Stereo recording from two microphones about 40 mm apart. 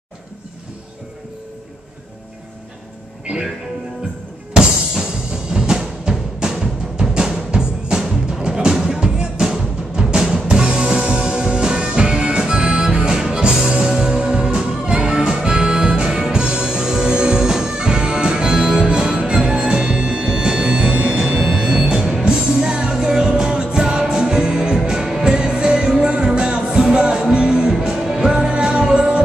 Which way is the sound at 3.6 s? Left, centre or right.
Centre.